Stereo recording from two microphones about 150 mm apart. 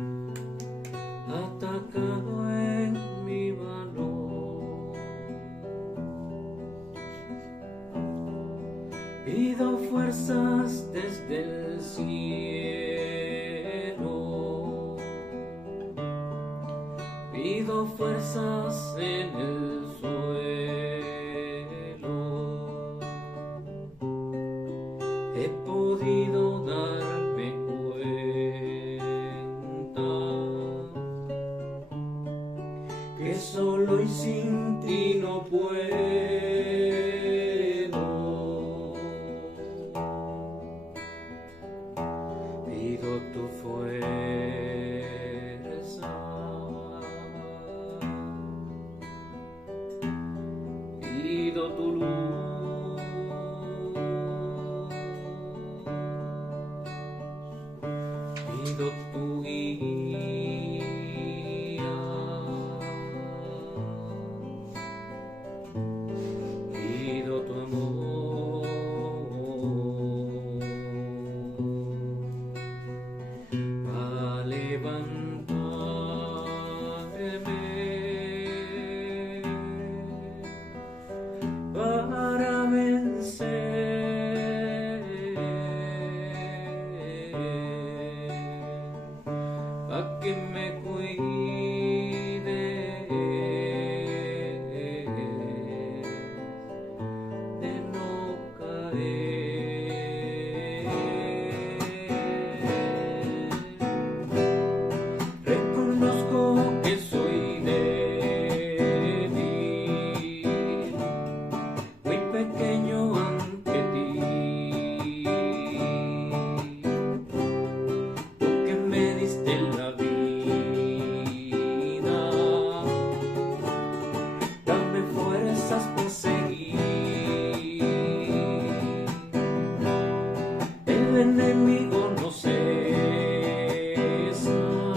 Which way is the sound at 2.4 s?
5° left (ahead or behind).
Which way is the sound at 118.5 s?
10° left (ahead or behind).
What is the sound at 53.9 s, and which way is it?
Music, 10° left (ahead or behind).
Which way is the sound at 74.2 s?
5° left (ahead or behind).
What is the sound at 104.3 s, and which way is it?
Music, 15° left (ahead or behind).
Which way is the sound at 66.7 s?
10° left (ahead or behind).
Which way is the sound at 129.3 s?
15° left (ahead or behind).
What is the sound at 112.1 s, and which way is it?
Music, 5° left (ahead or behind).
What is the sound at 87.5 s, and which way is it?
Music, 10° left (ahead or behind).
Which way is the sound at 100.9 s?
10° left (ahead or behind).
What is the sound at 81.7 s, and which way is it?
Music, centre (ahead or behind).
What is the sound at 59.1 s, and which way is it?
Music, 5° left (ahead or behind).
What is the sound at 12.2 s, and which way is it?
Music, 5° left (ahead or behind).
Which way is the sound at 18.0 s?
10° left (ahead or behind).